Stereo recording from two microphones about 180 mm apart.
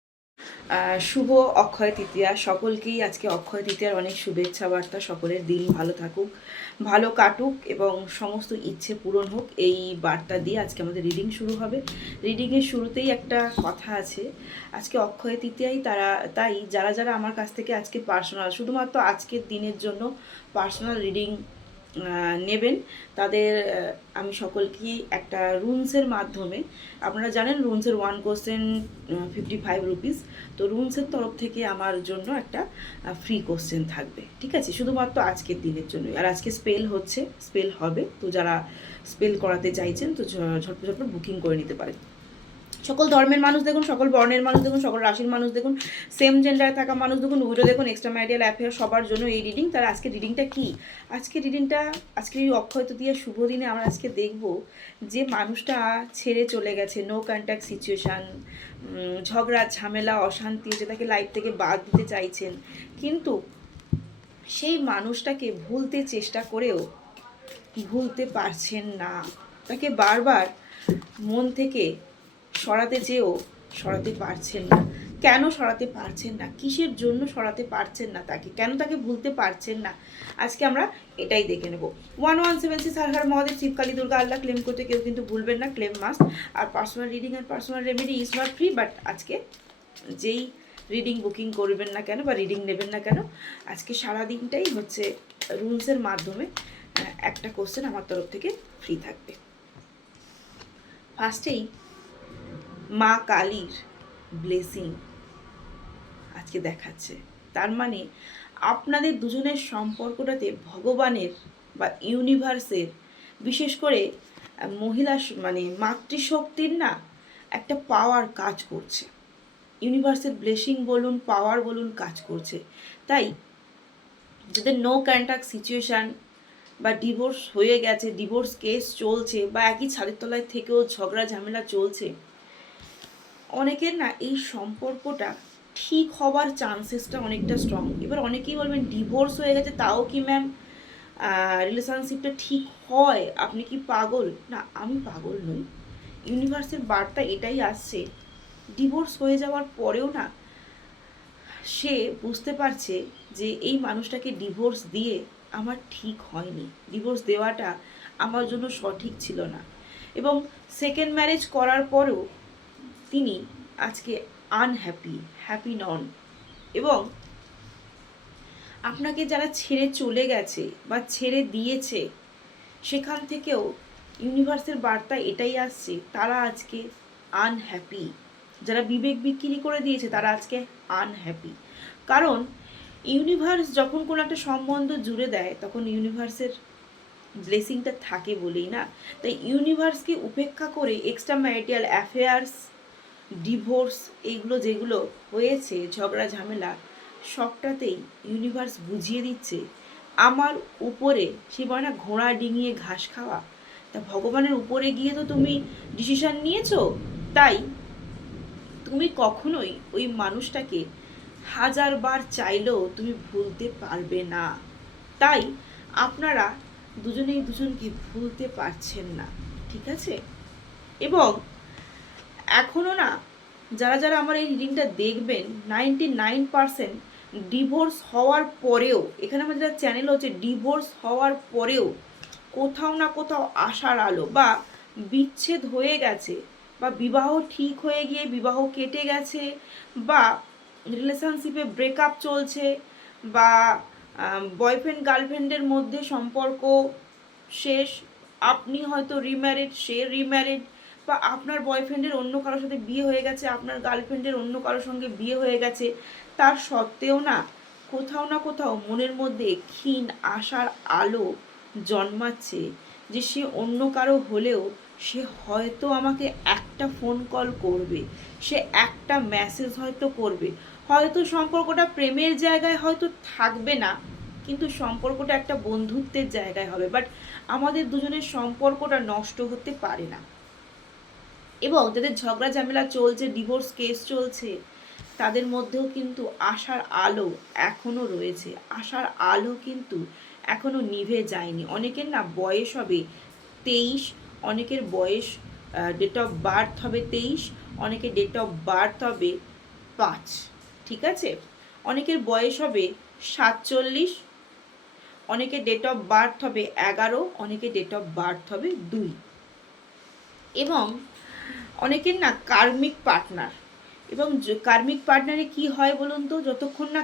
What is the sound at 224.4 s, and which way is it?
A woman's voice, 40° left (ahead or behind).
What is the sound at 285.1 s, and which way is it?
Speech, 10° right (ahead or behind).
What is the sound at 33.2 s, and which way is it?
A woman's voice, 40° left (ahead or behind).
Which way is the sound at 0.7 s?
10° right (ahead or behind).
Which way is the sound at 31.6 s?
10° right (ahead or behind).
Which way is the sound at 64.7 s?
15° right (ahead or behind).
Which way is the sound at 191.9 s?
10° right (ahead or behind).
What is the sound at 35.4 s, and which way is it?
A woman's voice, 40° left (ahead or behind).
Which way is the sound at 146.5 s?
10° right (ahead or behind).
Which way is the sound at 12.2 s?
10° right (ahead or behind).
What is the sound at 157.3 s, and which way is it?
A woman's voice, 10° right (ahead or behind).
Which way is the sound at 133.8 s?
15° right (ahead or behind).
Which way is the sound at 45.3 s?
15° right (ahead or behind).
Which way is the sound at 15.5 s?
10° right (ahead or behind).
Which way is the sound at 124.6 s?
10° right (ahead or behind).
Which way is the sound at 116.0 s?
35° left (ahead or behind).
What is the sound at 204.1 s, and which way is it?
A woman's voice, 10° right (ahead or behind).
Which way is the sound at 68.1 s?
15° right (ahead or behind).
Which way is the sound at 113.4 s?
40° left (ahead or behind).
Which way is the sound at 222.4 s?
15° right (ahead or behind).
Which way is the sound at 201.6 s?
10° right (ahead or behind).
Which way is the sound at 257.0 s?
10° right (ahead or behind).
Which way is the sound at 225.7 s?
10° right (ahead or behind).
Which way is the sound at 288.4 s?
10° right (ahead or behind).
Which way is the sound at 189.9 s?
40° left (ahead or behind).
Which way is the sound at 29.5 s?
10° right (ahead or behind).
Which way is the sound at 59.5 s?
10° right (ahead or behind).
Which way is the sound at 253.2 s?
10° right (ahead or behind).